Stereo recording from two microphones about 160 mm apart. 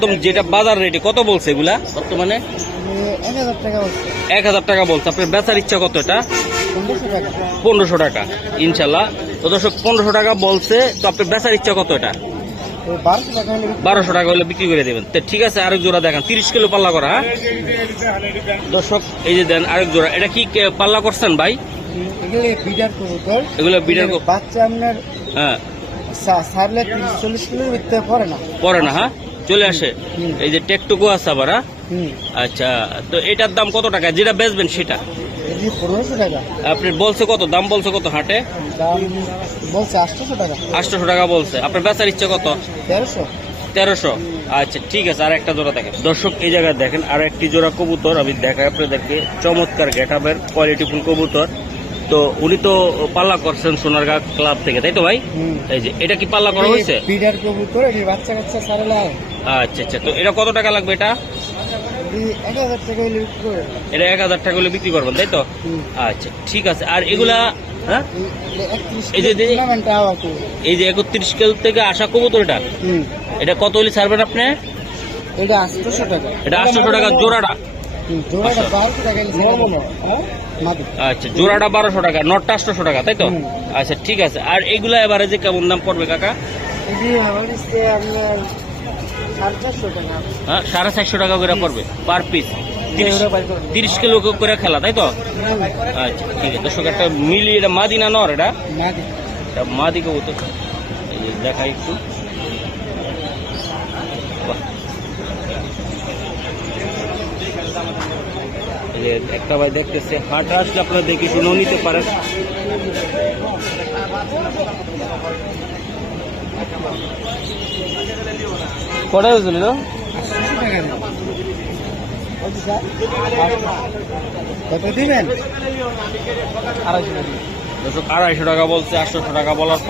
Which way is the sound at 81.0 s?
Centre (ahead or behind).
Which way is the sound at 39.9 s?
30° right (ahead or behind).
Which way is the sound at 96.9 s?
10° left (ahead or behind).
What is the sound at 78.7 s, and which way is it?
Speech, 30° right (ahead or behind).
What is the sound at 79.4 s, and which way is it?
Speech, 65° left (ahead or behind).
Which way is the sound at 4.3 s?
Centre (ahead or behind).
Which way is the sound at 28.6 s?
5° right (ahead or behind).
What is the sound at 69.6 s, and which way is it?
Speech, 30° right (ahead or behind).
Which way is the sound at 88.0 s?
30° right (ahead or behind).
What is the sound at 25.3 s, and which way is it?
A man's voice, 5° left (ahead or behind).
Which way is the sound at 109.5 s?
25° left (ahead or behind).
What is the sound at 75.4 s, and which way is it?
Speech, 35° right (ahead or behind).